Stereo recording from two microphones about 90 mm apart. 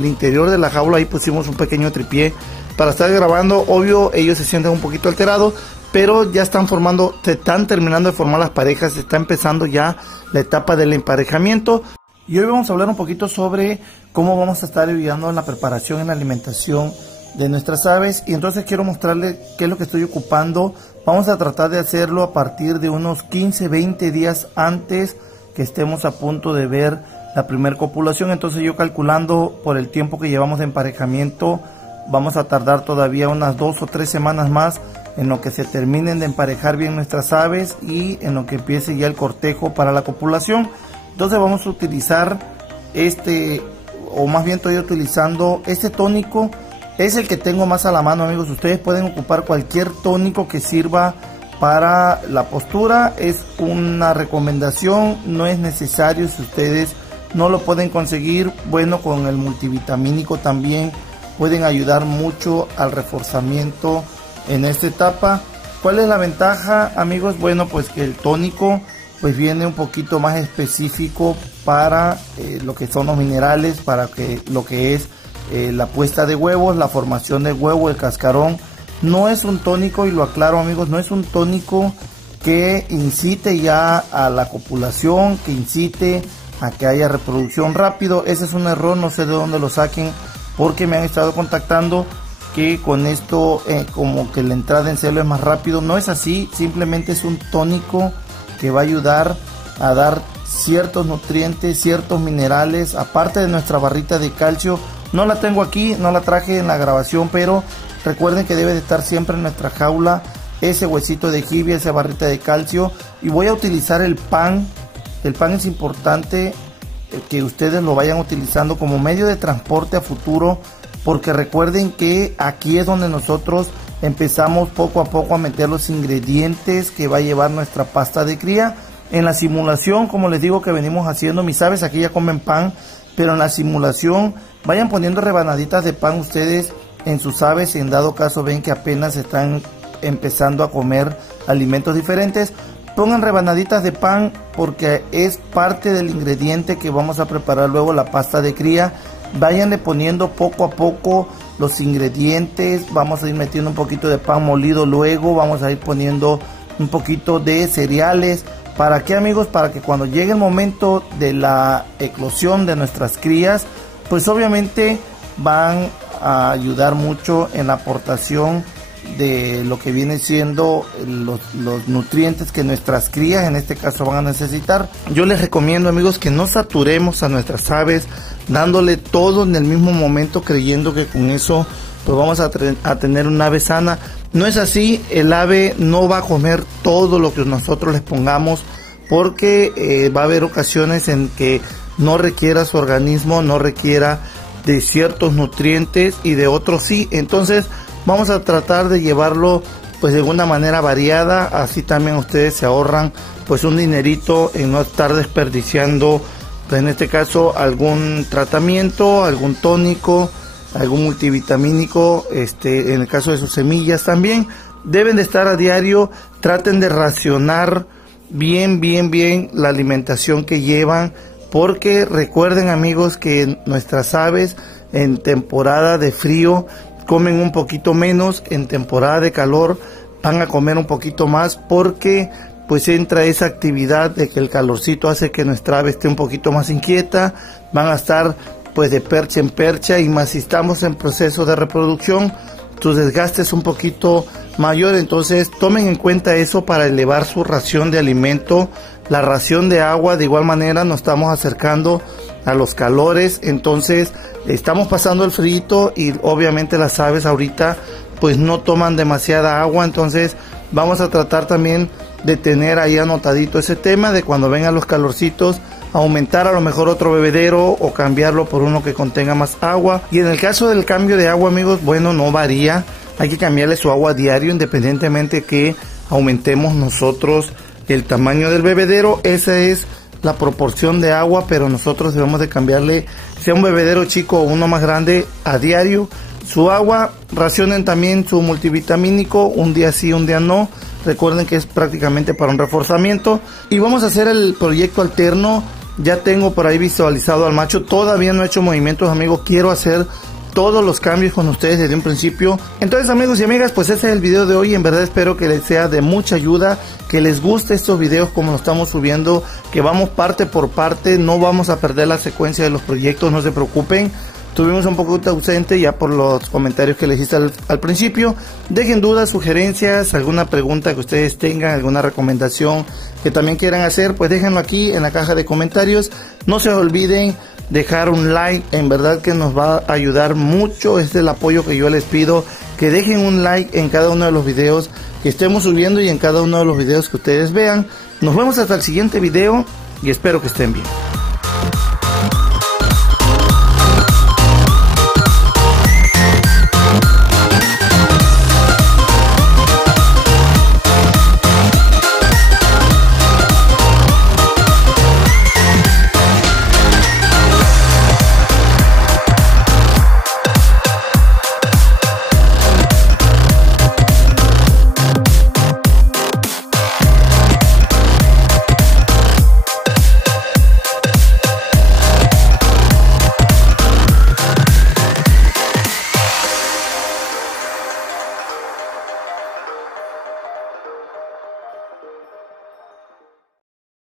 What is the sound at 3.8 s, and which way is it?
Speech, 25° left (ahead or behind).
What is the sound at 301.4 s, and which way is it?
Speech, 50° left (ahead or behind).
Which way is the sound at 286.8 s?
40° left (ahead or behind).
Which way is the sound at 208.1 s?
5° left (ahead or behind).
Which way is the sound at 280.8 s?
45° left (ahead or behind).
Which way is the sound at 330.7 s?
40° left (ahead or behind).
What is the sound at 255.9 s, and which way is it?
A man's voice, 30° left (ahead or behind).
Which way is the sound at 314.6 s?
50° left (ahead or behind).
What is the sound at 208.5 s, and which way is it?
Speech, 20° left (ahead or behind).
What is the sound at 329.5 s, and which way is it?
Speech, 20° left (ahead or behind).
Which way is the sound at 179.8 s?
60° left (ahead or behind).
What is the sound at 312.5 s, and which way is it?
Speech, 35° left (ahead or behind).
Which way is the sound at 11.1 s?
30° left (ahead or behind).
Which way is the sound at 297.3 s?
20° left (ahead or behind).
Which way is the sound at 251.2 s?
50° left (ahead or behind).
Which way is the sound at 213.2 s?
55° left (ahead or behind).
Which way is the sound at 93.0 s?
40° right (ahead or behind).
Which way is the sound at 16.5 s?
50° right (ahead or behind).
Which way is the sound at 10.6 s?
50° left (ahead or behind).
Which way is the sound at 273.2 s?
35° left (ahead or behind).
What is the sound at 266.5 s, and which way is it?
Speech, 35° left (ahead or behind).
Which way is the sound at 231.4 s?
35° left (ahead or behind).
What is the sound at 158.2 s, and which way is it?
Speech, 40° right (ahead or behind).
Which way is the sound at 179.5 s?
40° left (ahead or behind).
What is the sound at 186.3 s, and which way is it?
Speech, 30° left (ahead or behind).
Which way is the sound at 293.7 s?
45° left (ahead or behind).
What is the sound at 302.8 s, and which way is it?
Speech, 30° left (ahead or behind).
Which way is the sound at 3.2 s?
5° left (ahead or behind).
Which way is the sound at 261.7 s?
50° left (ahead or behind).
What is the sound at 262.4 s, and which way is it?
Speech, 35° left (ahead or behind).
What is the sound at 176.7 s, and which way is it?
Speech, centre (ahead or behind).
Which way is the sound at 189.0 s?
45° left (ahead or behind).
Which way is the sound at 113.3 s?
35° right (ahead or behind).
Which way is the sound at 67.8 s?
Centre (ahead or behind).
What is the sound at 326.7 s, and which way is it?
Speech, 45° left (ahead or behind).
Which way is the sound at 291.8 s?
30° left (ahead or behind).